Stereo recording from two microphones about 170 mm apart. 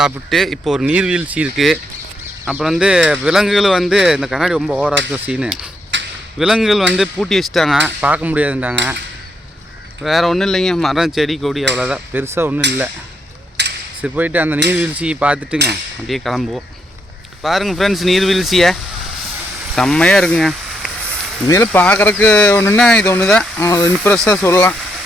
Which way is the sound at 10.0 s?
Centre (ahead or behind).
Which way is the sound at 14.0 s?
10° right (ahead or behind).